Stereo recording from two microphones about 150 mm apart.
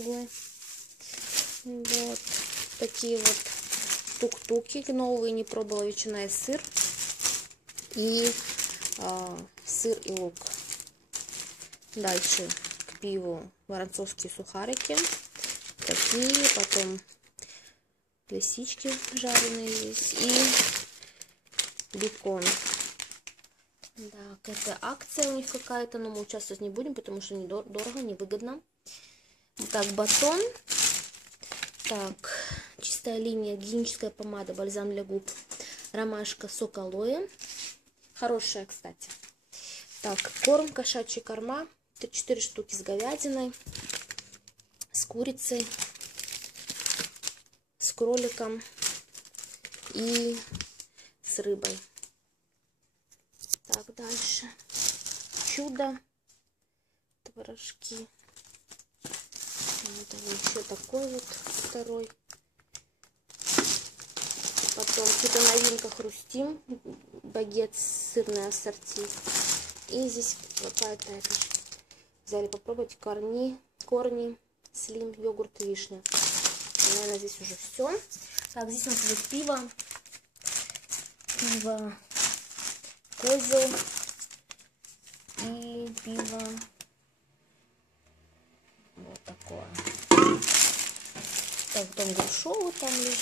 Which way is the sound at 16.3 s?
20° left (ahead or behind).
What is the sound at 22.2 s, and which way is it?
Speech, 35° left (ahead or behind).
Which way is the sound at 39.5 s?
Centre (ahead or behind).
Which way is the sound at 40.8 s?
5° left (ahead or behind).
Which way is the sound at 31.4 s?
10° left (ahead or behind).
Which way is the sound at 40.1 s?
20° left (ahead or behind).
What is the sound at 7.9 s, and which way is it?
Speech, 20° left (ahead or behind).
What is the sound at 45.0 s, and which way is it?
Speech, centre (ahead or behind).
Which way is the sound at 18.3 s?
15° left (ahead or behind).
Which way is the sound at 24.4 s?
Centre (ahead or behind).